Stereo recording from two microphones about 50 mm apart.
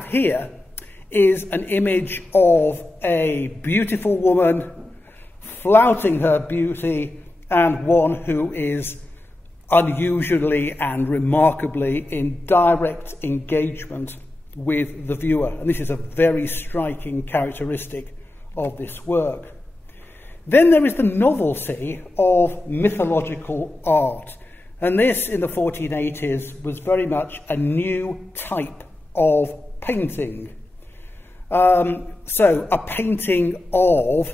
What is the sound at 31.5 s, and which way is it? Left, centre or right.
A man's voice, left.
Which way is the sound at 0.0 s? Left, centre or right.
Left.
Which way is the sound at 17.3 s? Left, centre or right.
Left.